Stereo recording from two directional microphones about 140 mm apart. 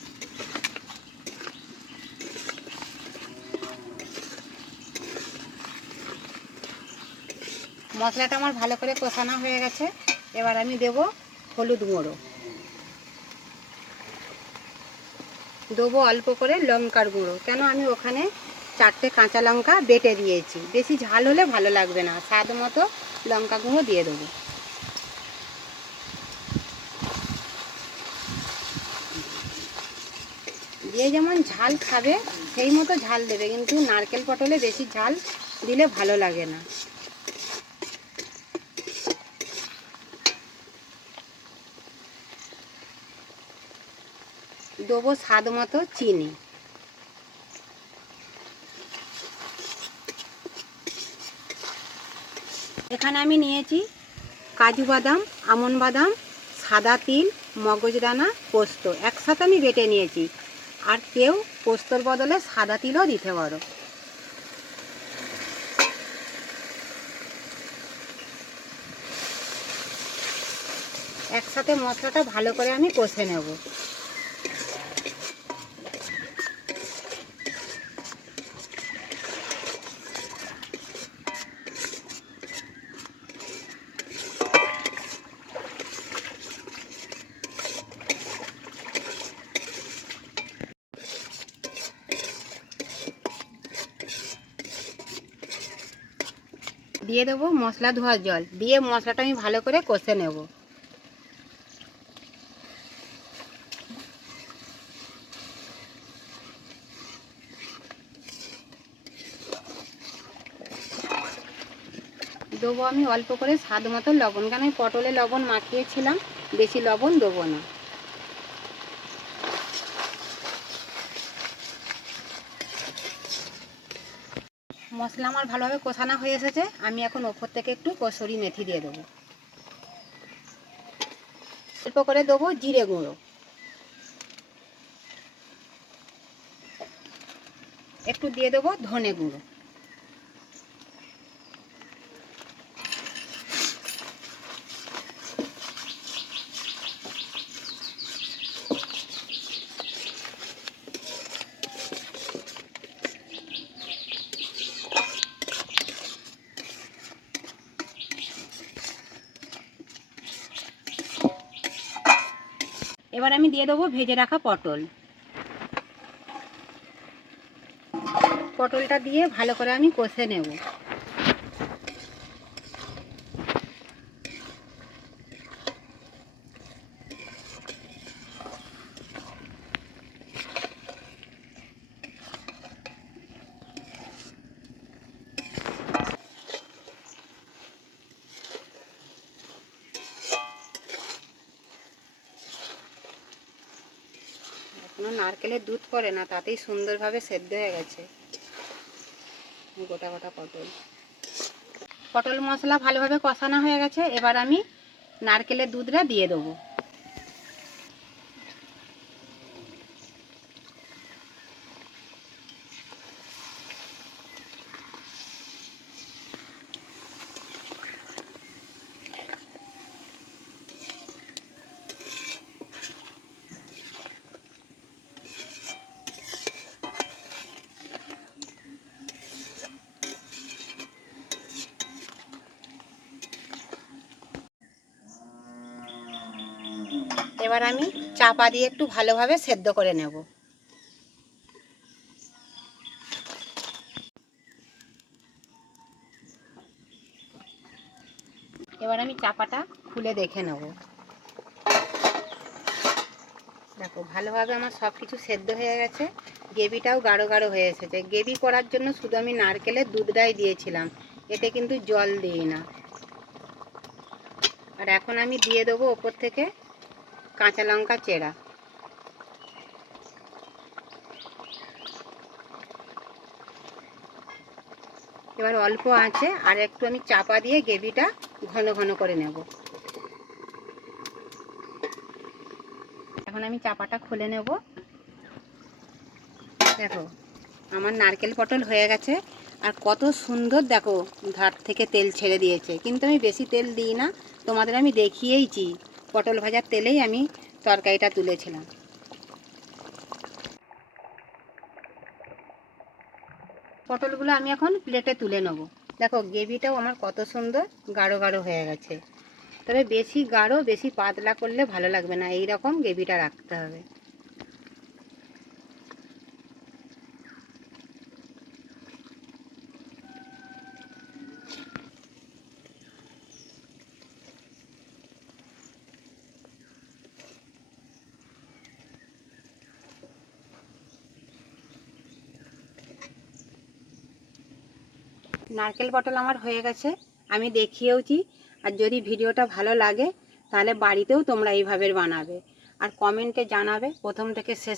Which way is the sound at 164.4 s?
20° right (ahead or behind).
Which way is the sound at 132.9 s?
15° right (ahead or behind).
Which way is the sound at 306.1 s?
30° right (ahead or behind).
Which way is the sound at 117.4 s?
20° right (ahead or behind).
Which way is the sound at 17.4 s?
75° right (ahead or behind).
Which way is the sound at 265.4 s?
70° right (ahead or behind).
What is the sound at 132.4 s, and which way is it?
Speech, 35° right (ahead or behind).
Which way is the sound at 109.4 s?
10° right (ahead or behind).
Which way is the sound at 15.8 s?
40° right (ahead or behind).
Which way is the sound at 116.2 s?
20° right (ahead or behind).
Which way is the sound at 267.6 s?
80° right.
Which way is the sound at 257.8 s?
90° right.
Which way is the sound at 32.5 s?
70° right (ahead or behind).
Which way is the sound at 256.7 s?
75° right (ahead or behind).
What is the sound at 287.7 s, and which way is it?
Speech, 70° right (ahead or behind).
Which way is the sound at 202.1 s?
35° right (ahead or behind).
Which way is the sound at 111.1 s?
15° right (ahead or behind).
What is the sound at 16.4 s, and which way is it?
Speech, 90° right.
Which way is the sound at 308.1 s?
60° right (ahead or behind).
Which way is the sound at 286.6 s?
65° right (ahead or behind).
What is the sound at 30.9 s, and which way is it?
Speech, 70° right (ahead or behind).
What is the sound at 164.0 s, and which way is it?
Speech, 30° right (ahead or behind).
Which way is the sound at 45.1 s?
65° right (ahead or behind).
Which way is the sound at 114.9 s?
40° right (ahead or behind).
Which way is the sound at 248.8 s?
25° right (ahead or behind).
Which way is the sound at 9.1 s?
60° right (ahead or behind).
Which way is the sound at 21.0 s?
70° right (ahead or behind).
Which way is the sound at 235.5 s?
55° right (ahead or behind).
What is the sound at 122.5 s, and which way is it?
Stir, 30° right (ahead or behind).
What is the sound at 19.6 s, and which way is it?
Speech, 90° right.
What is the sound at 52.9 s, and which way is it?
Speech, 15° right (ahead or behind).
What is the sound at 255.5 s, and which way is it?
Speech, 90° right.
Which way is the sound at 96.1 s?
30° right (ahead or behind).